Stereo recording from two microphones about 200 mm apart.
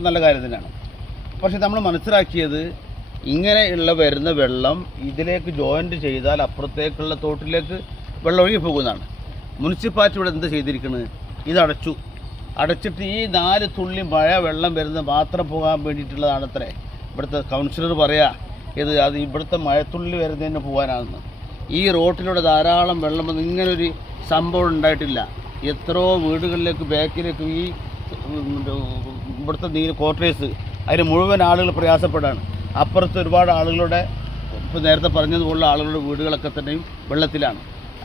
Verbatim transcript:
നല്ല കാര്യം തന്നെയാണ്. പക്ഷെ നമ്മൾ മനസ്സിലാക്കിയത് ഇങ്ങനെയുള്ള വരുന്ന വെള്ളം ഇതിലേക്ക് ജോയിൻറ്റ് ചെയ്താൽ അപ്പുറത്തേക്കുള്ള തോട്ടിലേക്ക് വെള്ളം ഒഴുകി പോകുന്നതാണ്. മുനിസിപ്പാലിറ്റി ഇവിടെ എന്ത് ചെയ്തിരിക്കുന്നത്, ഇത് അടച്ചു. അടച്ചിട്ട് ഈ നാല് തുള്ളി മഴ വെള്ളം വരുന്നത് മാത്രം പോകാൻ വേണ്ടിയിട്ടുള്ളതാണ് അത്രേ. ഇവിടുത്തെ കൗൺസിലർ പറയാ ഇത് അത് ഇവിടുത്തെ മഴത്തുള്ളി വരുന്നതിന് പോകാനാണെന്ന്. ഈ റോട്ടിലൂടെ ധാരാളം വെള്ളം വന്ന് ഇങ്ങനൊരു സംഭവം ഉണ്ടായിട്ടില്ല. എത്രയോ വീടുകളിലേക്ക് ബാക്കിലേക്ക് ഈ ഇവിടുത്തെ നീര് ക്വാർട്ടേഴ്സ് അതിന് മുഴുവൻ ആളുകൾ പ്രയാസപ്പെടാണ്. അപ്പുറത്ത് ഒരുപാട് ആളുകളുടെ ഇപ്പോൾ നേരത്തെ പറഞ്ഞതുപോലുള്ള ആളുകളുടെ വീടുകളൊക്കെ തന്നെയും വെള്ളത്തിലാണ്.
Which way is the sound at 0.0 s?
25° left (ahead or behind).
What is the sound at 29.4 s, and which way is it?
Speech, 20° left (ahead or behind).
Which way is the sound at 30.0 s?
10° left (ahead or behind).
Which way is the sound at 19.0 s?
15° left (ahead or behind).